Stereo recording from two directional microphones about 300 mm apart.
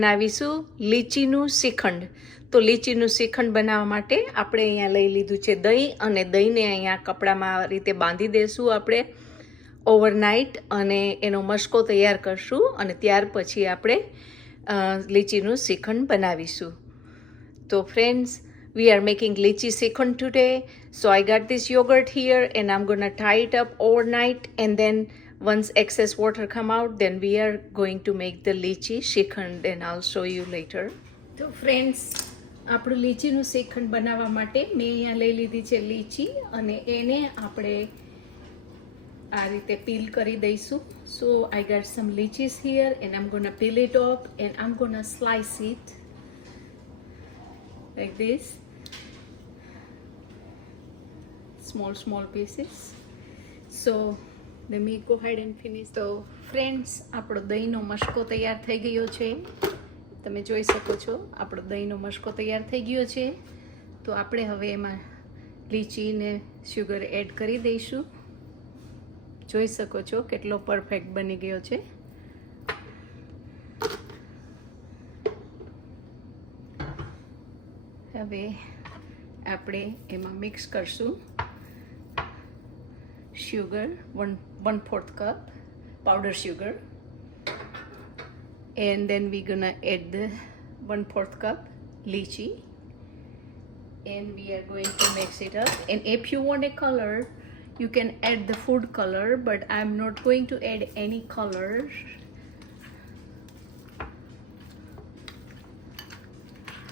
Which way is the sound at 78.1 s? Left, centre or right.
Right.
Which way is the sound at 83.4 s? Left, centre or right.
Right.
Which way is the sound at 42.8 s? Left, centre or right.
Left.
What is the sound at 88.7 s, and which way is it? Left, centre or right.
A woman's voice, right.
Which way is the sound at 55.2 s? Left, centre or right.
Left.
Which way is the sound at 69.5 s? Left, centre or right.
Right.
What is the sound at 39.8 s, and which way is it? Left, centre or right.
A woman's voice, left.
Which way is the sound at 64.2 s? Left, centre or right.
Right.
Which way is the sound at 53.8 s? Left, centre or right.
Left.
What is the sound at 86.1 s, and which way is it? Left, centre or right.
A woman's voice, right.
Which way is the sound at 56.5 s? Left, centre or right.
Right.